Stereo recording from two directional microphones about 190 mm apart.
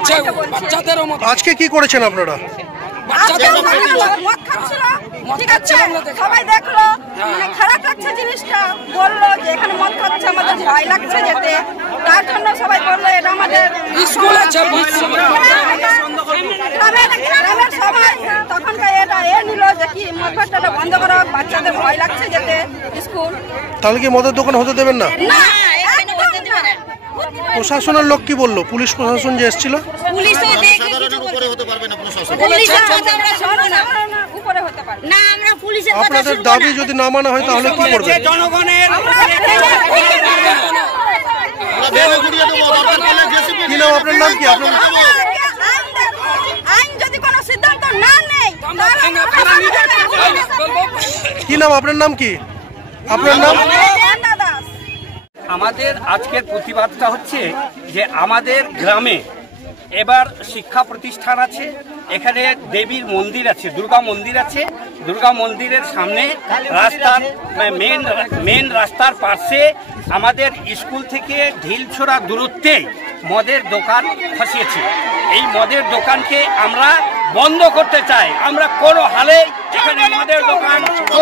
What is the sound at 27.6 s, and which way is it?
Speech, 10° left (ahead or behind).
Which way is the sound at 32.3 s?
45° left (ahead or behind).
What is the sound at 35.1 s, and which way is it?
A man's voice, 50° left (ahead or behind).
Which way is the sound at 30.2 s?
50° left (ahead or behind).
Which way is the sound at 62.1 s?
30° left (ahead or behind).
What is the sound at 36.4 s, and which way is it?
Speech, 10° left (ahead or behind).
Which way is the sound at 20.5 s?
30° left (ahead or behind).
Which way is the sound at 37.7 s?
55° left (ahead or behind).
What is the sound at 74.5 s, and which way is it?
A man's voice, 30° left (ahead or behind).